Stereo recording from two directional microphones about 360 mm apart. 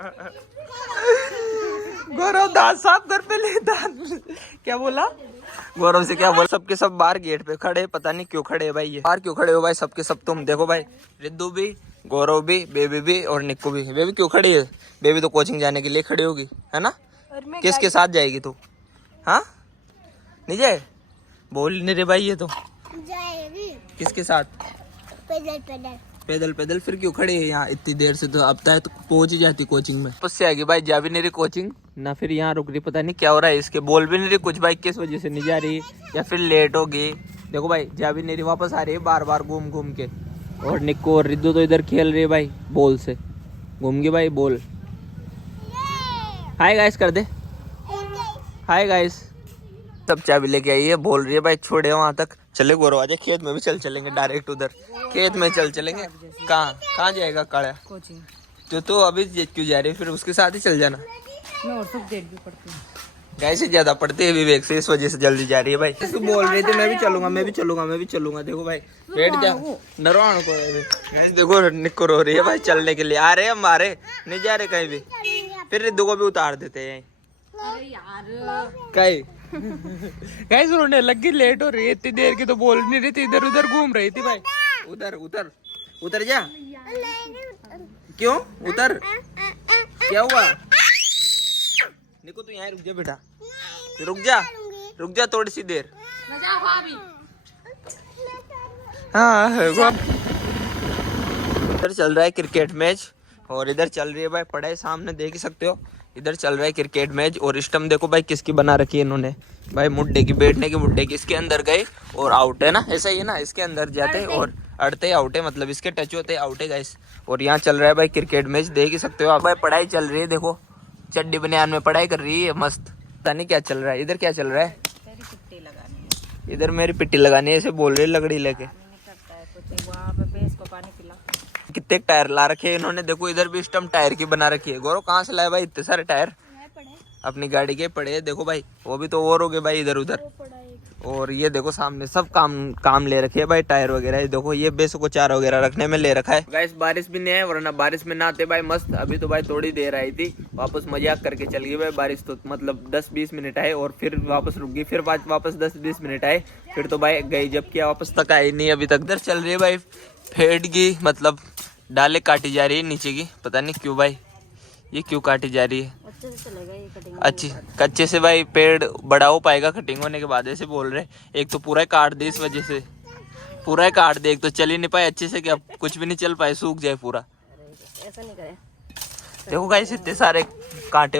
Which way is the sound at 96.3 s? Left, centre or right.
Centre.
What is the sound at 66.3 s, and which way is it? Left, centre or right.
Speech, centre.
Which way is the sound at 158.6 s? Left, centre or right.
Centre.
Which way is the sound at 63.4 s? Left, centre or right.
Centre.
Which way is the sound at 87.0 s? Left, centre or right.
Centre.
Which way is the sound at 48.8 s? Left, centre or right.
Centre.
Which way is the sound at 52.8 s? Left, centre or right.
Centre.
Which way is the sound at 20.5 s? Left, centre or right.
Centre.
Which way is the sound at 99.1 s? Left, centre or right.
Centre.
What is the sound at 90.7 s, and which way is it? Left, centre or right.
Screaming, centre.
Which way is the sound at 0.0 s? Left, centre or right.
Centre.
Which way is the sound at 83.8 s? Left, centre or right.
Left.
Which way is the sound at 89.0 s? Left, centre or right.
Centre.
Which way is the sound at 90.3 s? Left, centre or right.
Centre.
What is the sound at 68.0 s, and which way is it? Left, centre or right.
Speech, centre.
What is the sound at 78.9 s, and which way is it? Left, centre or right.
Speech, centre.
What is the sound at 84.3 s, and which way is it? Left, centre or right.
A man's voice, centre.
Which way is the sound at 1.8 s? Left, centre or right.
Centre.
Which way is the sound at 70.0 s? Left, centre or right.
Left.